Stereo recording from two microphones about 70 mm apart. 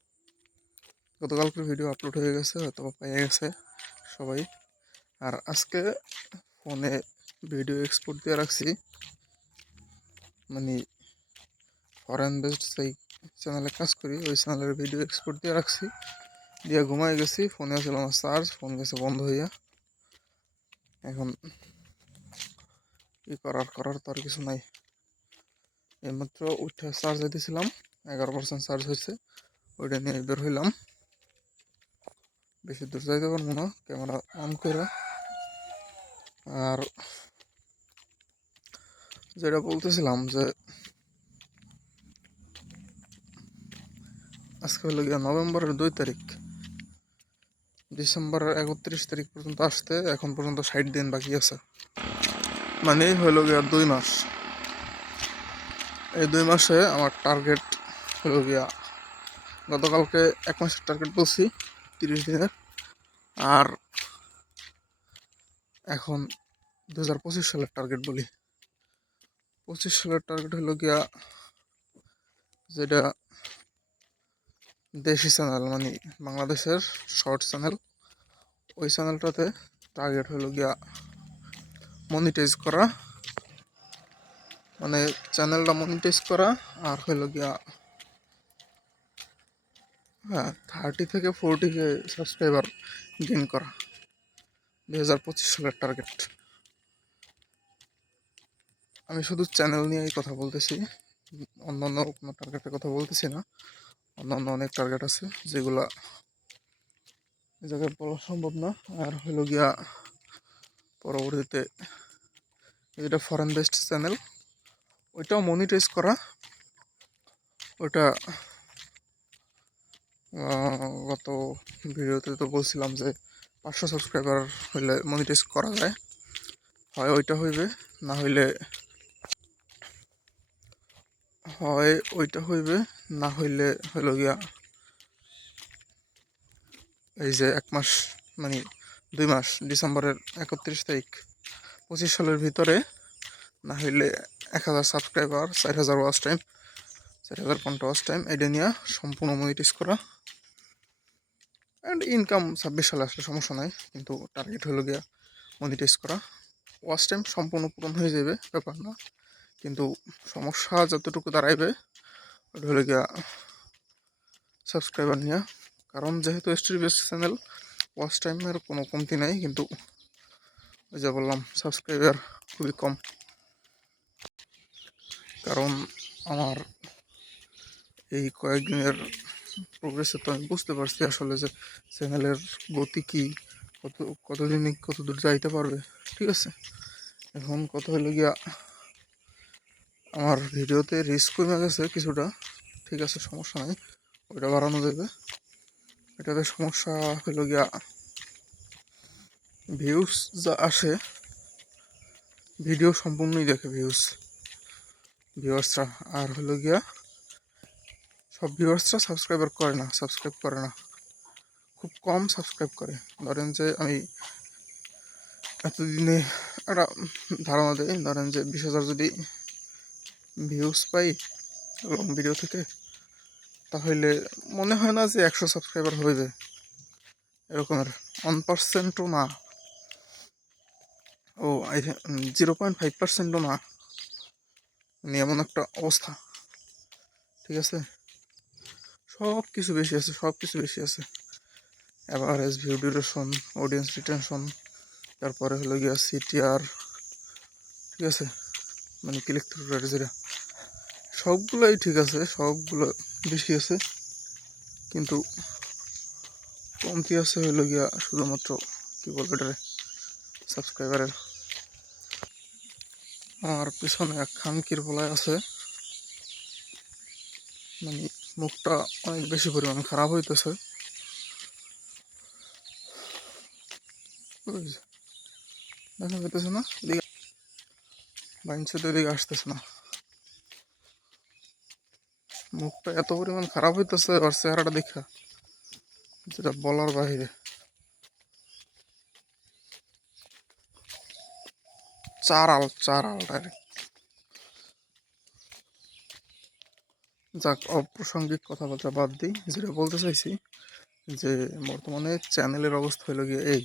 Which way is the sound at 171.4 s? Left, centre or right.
Left.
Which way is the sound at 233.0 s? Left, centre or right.
Left.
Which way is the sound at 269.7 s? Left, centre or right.
Left.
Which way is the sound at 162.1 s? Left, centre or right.
Left.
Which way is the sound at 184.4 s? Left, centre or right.
Left.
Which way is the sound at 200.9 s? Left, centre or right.
Left.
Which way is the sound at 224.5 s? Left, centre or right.
Left.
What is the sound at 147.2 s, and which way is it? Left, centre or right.
Speech, left.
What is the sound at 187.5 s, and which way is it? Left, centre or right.
Speech, left.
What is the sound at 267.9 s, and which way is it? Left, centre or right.
Speech, left.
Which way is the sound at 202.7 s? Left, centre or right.
Left.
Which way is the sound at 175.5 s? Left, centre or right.
Left.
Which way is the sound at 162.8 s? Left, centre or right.
Left.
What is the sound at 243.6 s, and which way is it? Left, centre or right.
Speech, left.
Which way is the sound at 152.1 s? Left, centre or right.
Left.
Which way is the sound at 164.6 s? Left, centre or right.
Left.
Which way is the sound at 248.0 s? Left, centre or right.
Left.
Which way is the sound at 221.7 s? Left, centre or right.
Left.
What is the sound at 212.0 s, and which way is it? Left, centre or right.
Speech, left.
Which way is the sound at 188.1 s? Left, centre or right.
Left.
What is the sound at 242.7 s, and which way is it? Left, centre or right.
Speech, left.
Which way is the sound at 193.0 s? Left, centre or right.
Left.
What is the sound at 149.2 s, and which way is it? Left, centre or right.
Speech, left.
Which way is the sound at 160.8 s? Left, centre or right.
Left.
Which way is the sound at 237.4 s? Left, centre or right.
Left.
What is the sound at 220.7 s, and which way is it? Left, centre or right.
Speech, left.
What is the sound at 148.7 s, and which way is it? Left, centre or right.
Speech, left.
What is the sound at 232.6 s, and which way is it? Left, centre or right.
Speech, left.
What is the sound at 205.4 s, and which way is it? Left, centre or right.
Speech, left.